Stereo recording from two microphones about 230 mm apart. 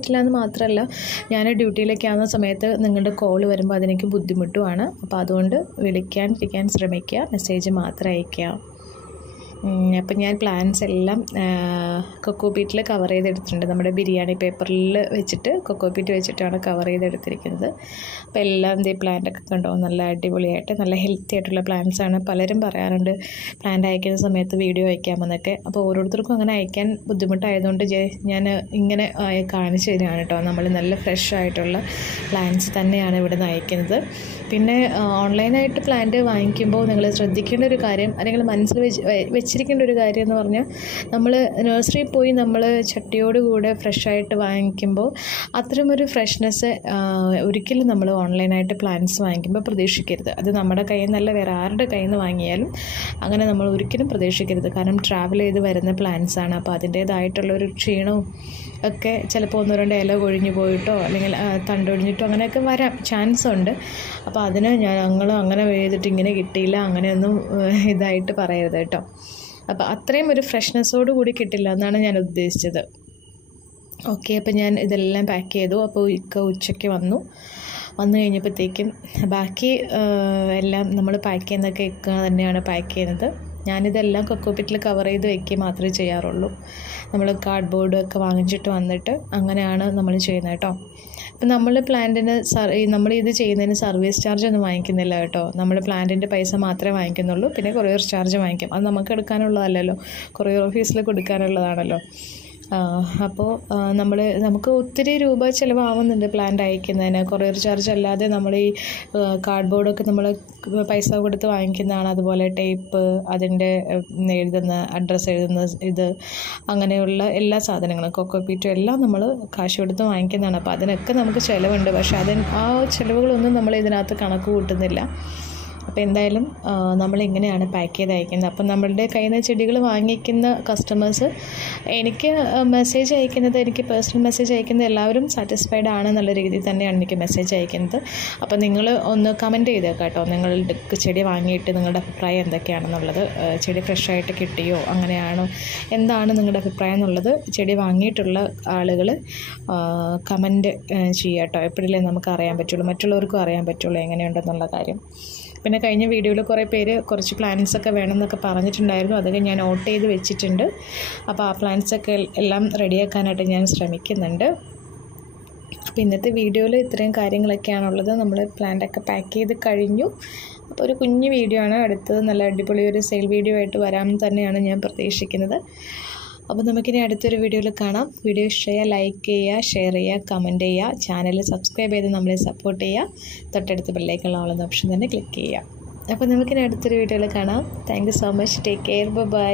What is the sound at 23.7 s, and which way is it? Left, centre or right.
Speech, left.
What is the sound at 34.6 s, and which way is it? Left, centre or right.
Speech, left.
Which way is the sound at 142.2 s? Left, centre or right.
Left.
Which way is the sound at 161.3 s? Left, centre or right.
Left.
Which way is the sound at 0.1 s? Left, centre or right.
Left.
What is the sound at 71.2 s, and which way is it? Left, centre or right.
A woman's voice, left.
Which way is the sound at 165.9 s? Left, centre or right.
Left.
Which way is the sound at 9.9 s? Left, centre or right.
Left.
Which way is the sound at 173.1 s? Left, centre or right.
Left.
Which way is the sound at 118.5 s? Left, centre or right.
Left.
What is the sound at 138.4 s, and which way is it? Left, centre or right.
A woman's voice, left.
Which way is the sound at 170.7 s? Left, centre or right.
Left.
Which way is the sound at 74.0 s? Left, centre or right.
Left.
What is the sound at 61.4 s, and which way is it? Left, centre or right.
Speech, left.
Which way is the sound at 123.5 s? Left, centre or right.
Left.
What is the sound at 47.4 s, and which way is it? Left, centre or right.
Speech, left.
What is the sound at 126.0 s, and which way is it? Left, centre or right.
A woman's voice, left.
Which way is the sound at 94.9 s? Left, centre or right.
Left.